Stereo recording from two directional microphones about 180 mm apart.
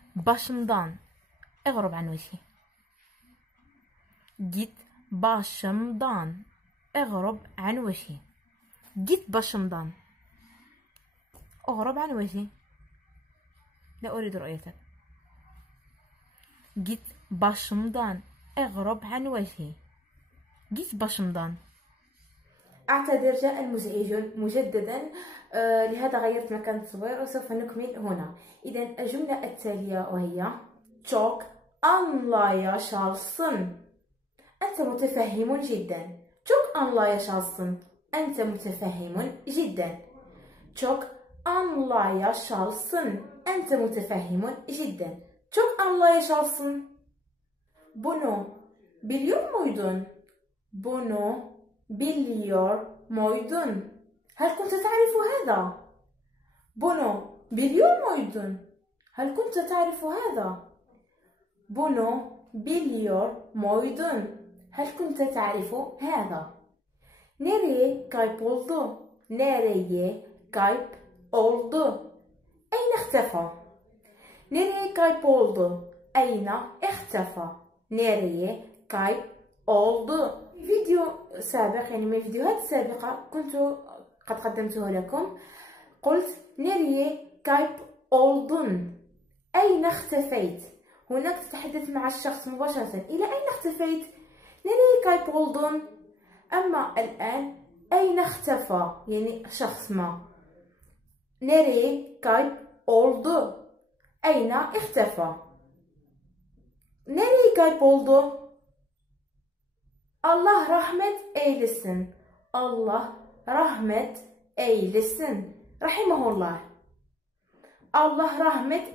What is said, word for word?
Başımdan. اغرب عن وجهي. Git başımdan. اغرب عن وجهي. Git başımdan. اغرب عن وجهي. لا أريد رؤيتك. Git başımdan. اغرب عن وجهي. Git başımdan. أعتذر جاء المزعج مجددا آه لهذا غيرت مكان التصوير وسوف نكمل هنا. إذا الجملة التالية وهي çok anlaşılsın. أنت متفهم جدا. çok anlaşılsın. أنت متفهم جدا. çok anlaşılsın. أنت متفهم جدا. çok anlaşılsın. Bunu biliyor muydun? Bunu biliyor muydun? هل كنت تعرف هذا؟ Bunu biliyor muydun? هل كنت تعرف هذا؟ Bunu biliyor muydun? هل كنت تعرف هذا؟ Nereye kayboldu? Nereye kayboldu? أين اختفى؟ Nereye kayboldu? أين اختفى؟ nereye kayboldu؟ فيديو سابق يعني من الفيديوهات السابقة كنت قد قدمته لكم قلت nereye kayboldun؟ أين اختفيت؟ هناك تتحدث مع الشخص مباشرة. إلى أين اختفيت؟ nereye kayboldun؟ أما الآن أين اختفى يعني شخص ما. nereye kayboldu؟ أين اختفى؟ nereye kayboldu؟ Allah rahmet eylesin. Allah rahmet eylesin. Rahimahullah. Allah rahmet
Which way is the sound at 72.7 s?
15° right (ahead or behind).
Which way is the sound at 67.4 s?
15° right (ahead or behind).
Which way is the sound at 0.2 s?
15° right (ahead or behind).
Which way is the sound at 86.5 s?
15° right (ahead or behind).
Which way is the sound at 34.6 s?
15° right (ahead or behind).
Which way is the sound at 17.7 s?
20° right (ahead or behind).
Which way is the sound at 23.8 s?
15° right (ahead or behind).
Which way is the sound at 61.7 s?
15° right (ahead or behind).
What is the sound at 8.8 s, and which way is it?
Speech, 50° right (ahead or behind).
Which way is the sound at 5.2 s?
15° right (ahead or behind).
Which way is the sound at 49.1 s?
15° right (ahead or behind).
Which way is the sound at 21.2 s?
15° right (ahead or behind).